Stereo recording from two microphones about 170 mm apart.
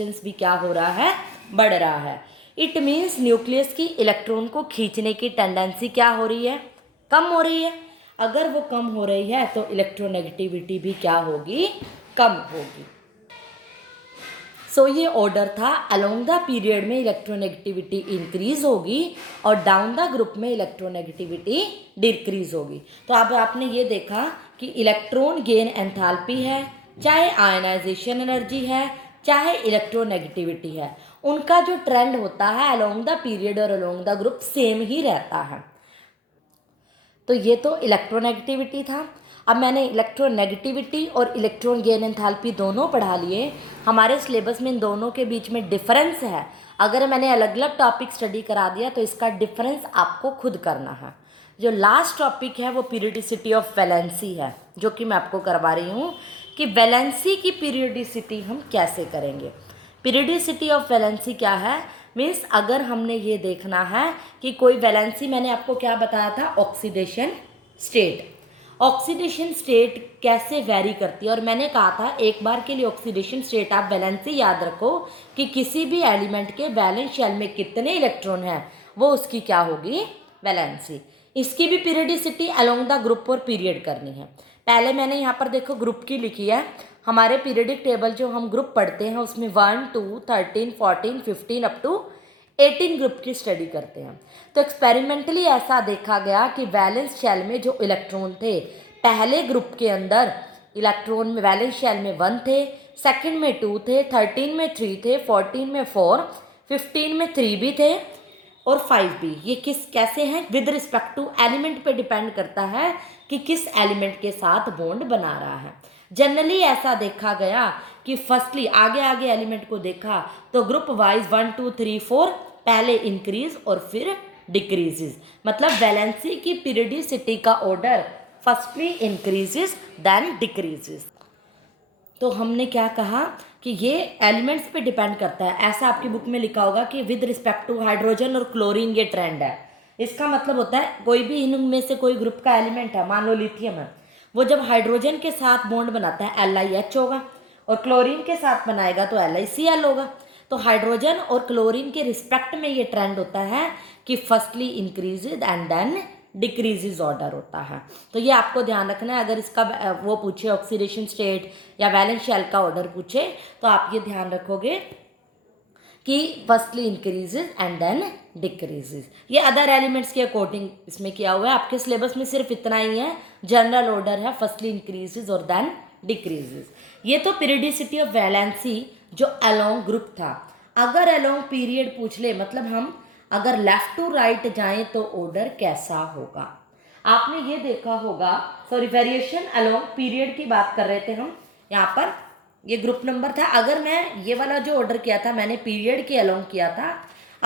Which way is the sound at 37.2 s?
25° right (ahead or behind).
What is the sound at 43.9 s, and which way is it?
A woman's voice, 30° right (ahead or behind).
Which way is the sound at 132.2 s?
35° right (ahead or behind).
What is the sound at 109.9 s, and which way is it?
A woman's voice, 35° right (ahead or behind).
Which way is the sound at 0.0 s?
35° right (ahead or behind).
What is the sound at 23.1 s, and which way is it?
A woman's voice, 40° right (ahead or behind).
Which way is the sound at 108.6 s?
40° right (ahead or behind).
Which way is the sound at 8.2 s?
40° right (ahead or behind).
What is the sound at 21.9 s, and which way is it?
A woman's voice, 30° right (ahead or behind).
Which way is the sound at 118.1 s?
40° right (ahead or behind).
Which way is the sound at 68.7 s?
35° right (ahead or behind).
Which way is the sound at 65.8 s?
50° right (ahead or behind).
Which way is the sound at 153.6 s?
35° right (ahead or behind).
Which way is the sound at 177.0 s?
45° right (ahead or behind).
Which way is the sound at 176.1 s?
35° right (ahead or behind).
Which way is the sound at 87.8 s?
25° right (ahead or behind).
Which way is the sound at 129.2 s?
35° right (ahead or behind).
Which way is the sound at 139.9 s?
45° right (ahead or behind).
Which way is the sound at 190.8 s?
50° right (ahead or behind).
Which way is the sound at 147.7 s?
50° right (ahead or behind).